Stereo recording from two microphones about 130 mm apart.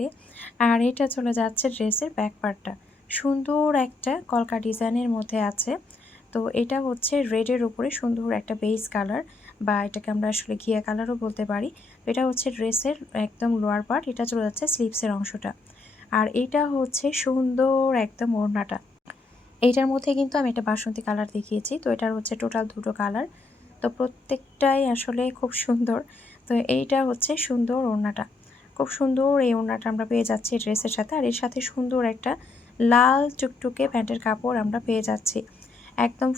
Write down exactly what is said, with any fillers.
আর এটা চলে যাচ্ছে ড্রেসের ব্যাক পার্টটা, সুন্দর একটা কলকা ডিজাইনের মধ্যে আছে। তো এটা হচ্ছে রেডের উপরে সুন্দর একটা বেস কালার, বা এটাকে আমরা আসলে ঘিয়া কালারও বলতে পারি। তো এটা হচ্ছে ড্রেসের একদম লোয়ার পার্ট, এটা চলে যাচ্ছে স্লিভসের অংশটা। আর এইটা হচ্ছে সুন্দর একদম ওড়নাটা। এইটার মধ্যে কিন্তু আমি একটা বাসন্তী কালার দেখিয়েছি, তো এটার হচ্ছে টোটাল দুটো কালার, তো প্রত্যেকটাই আসলে খুব সুন্দর। তো এইটা হচ্ছে সুন্দর ওড়নাটা, খুব সুন্দর এই ওড়নাটা আমরা পেয়ে যাচ্ছি ড্রেসের সাথে। আর এর সাথে সুন্দর একটা লাল টুকটুকে প্যান্টের কাপড় আমরা পেয়ে যাচ্ছি, একদম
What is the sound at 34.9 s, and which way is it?
Speech, 15° left (ahead or behind).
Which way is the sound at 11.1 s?
15° left (ahead or behind).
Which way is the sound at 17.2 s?
20° left (ahead or behind).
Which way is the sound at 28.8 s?
15° left (ahead or behind).